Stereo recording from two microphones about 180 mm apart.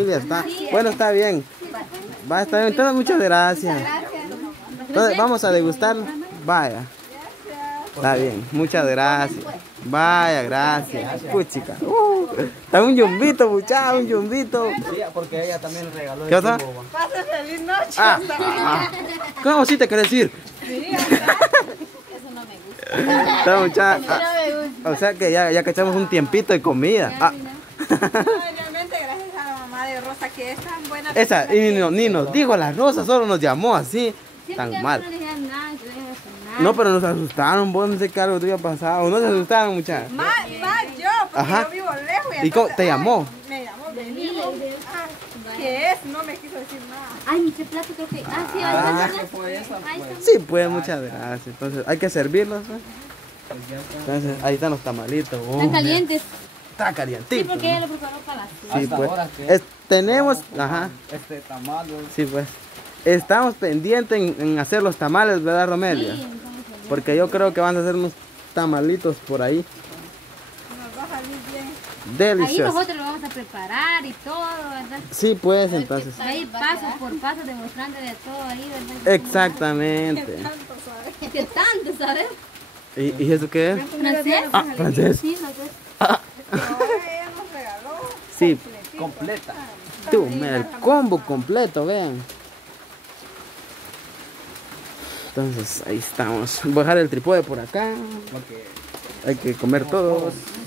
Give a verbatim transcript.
Está, bueno, está bien. Va a estar bien. Entonces, muchas gracias. Entonces, vamos a degustar. Vaya. Está bien. Muchas gracias. Vaya, gracias. Puchica. Uh, está un yumbito, muchacho, un yumbito. Sí, porque ella también regaló. ¿Qué pasa? Pase feliz noche. Ah, ah. ¿Cómo sí te querés ir? Sí, eso no me gusta. Está muchacho. Ah, no me gusta. O sea que ya, ya cachamos un tiempito de comida. Ah. No, realmente gracias a la mamá de Rosa que es tan buena. Esa, y no, ni nos dijo la Rosa, solo nos llamó así. Sí, tan mal. No, le nada, nada. No, pero nos asustaron, vos no sé qué algo te había pasado. ¿No se asustaron, muchachos? Más, más yo, porque ajá. Yo vivo lejos. ¿Y, ¿Y cómo te llamó? Me llamó, vení. Ah, ¿qué es? No me quiso decir nada. Ay, mucho plato creo que... Ah, sí, ah, ¿qué fue eso? Pues. Sí, pues, muchas gracias. Entonces, hay que servirlos, ¿eh? Entonces, ahí están los tamalitos. Oh, están calientes. Está calientito. Sí, porque ella lo preparó para las sí, hasta pues. Ahora que es, tenemos, no, ajá. Este tamal. Sí, pues. Estamos pendientes en, en hacer los tamales, ¿verdad, Romelia? Sí. Porque yo creo que van a hacer unos tamalitos por ahí. Nos va a salir bien. Delicioso. Ahí nosotros lo vamos a preparar y todo, ¿verdad? Sí, pues, entonces. Ahí pasos por pasos demostrándole todo ahí, ¿verdad? Exactamente. ¿Qué tanto sabes? ¿Qué tanto sabes? ¿Y, ¿Y eso qué es? ¿Francés? Ah, francés. Sí, francés. Ah. Es que ahora ella nos regaló. Sí, completa. Tú, mira, el combo completo, vean. Entonces, ahí estamos. Voy a dejar el trípode por acá. Hay que comer todos.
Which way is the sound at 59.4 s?
20° left (ahead or behind).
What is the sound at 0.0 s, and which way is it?
Speech, 20° left (ahead or behind).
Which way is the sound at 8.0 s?
10° left (ahead or behind).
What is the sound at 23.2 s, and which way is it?
Speech, 30° left (ahead or behind).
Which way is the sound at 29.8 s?
Centre (ahead or behind).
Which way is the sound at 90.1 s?
10° left (ahead or behind).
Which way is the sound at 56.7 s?
Centre (ahead or behind).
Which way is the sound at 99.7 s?
10° right (ahead or behind).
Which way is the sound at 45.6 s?
5° right (ahead or behind).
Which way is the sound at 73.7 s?
5° right (ahead or behind).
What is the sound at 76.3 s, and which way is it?
Speech, 10° left (ahead or behind).